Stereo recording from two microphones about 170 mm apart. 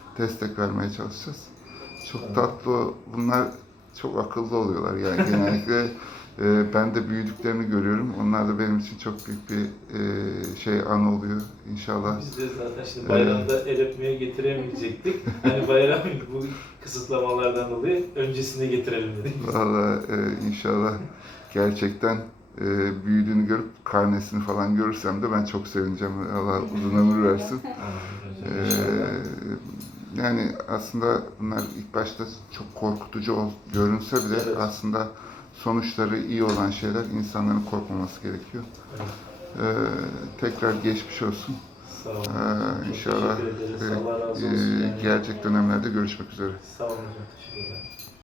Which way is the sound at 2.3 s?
5° right (ahead or behind).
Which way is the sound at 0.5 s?
5° right (ahead or behind).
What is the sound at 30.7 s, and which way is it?
Speech, 25° right (ahead or behind).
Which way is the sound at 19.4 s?
5° right (ahead or behind).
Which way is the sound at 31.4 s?
5° right (ahead or behind).